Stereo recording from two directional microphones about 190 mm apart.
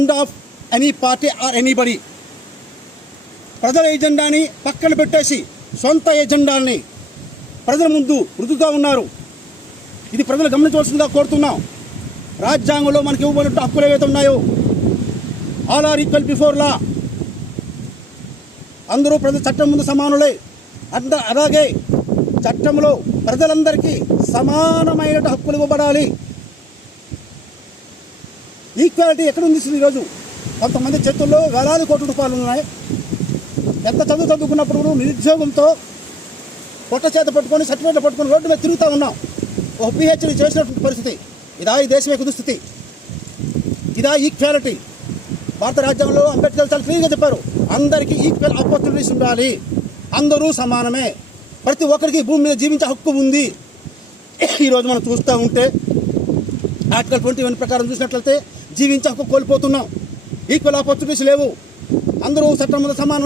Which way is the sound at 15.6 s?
10° left (ahead or behind).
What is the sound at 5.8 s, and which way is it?
Speech, 30° left (ahead or behind).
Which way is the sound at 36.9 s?
25° left (ahead or behind).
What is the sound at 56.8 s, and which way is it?
Speech, 20° left (ahead or behind).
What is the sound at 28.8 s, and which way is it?
Speech, 20° left (ahead or behind).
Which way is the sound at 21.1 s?
15° left (ahead or behind).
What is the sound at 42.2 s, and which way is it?
Speech, 20° left (ahead or behind).